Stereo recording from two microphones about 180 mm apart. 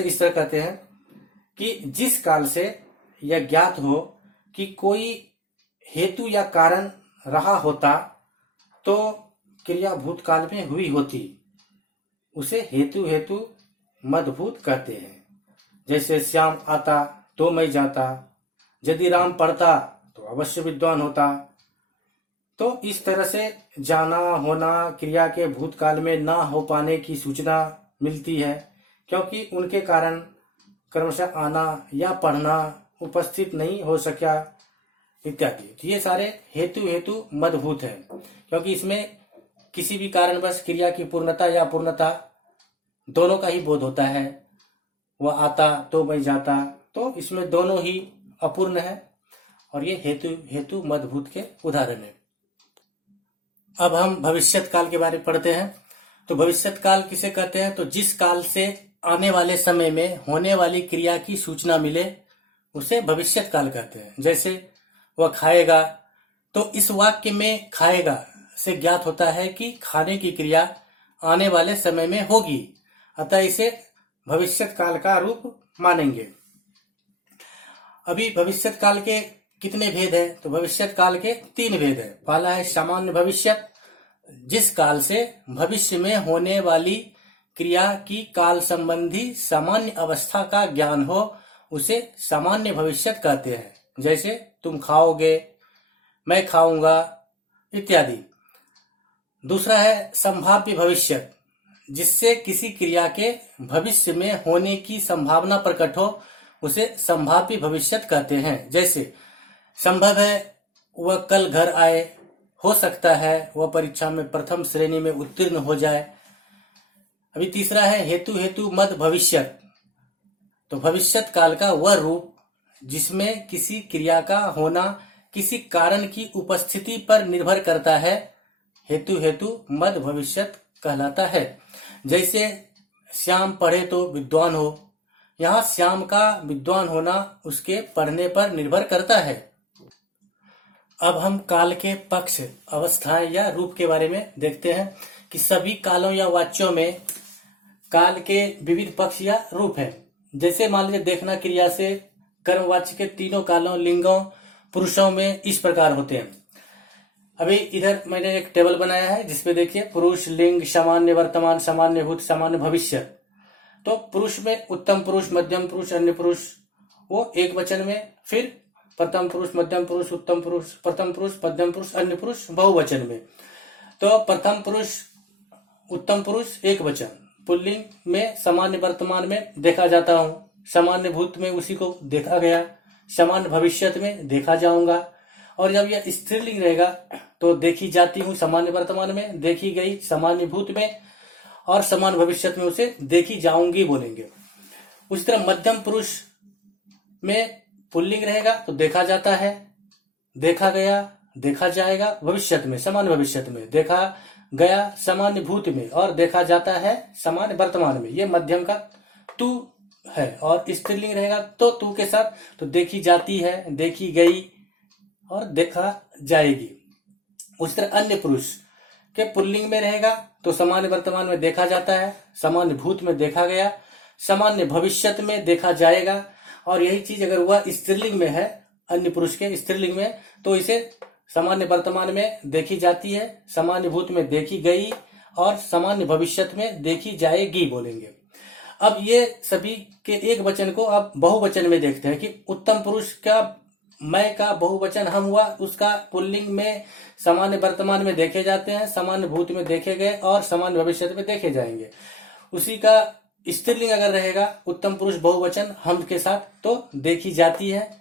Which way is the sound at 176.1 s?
45° left (ahead or behind).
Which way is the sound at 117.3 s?
35° left (ahead or behind).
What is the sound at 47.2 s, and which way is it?
Speech, 40° left (ahead or behind).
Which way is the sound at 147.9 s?
45° left (ahead or behind).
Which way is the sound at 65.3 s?
35° left (ahead or behind).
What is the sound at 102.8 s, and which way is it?
Speech, 30° left (ahead or behind).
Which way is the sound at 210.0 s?
40° left (ahead or behind).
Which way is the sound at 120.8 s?
35° left (ahead or behind).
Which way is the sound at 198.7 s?
40° left (ahead or behind).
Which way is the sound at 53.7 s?
30° left (ahead or behind).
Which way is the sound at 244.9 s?
40° left (ahead or behind).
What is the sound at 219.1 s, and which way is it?
Speech, 45° left (ahead or behind).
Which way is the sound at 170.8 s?
45° left (ahead or behind).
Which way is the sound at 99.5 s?
35° left (ahead or behind).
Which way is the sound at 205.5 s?
35° left (ahead or behind).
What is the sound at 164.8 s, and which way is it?
Speech, 45° left (ahead or behind).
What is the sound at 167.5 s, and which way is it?
Speech, 45° left (ahead or behind).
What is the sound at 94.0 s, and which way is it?
Speech, 30° left (ahead or behind).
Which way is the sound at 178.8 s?
45° left (ahead or behind).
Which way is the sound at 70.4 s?
35° left (ahead or behind).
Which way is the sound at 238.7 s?
40° left (ahead or behind).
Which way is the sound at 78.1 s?
35° left (ahead or behind).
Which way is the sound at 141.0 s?
35° left (ahead or behind).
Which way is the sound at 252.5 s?
45° left (ahead or behind).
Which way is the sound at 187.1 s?
45° left (ahead or behind).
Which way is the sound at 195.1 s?
45° left (ahead or behind).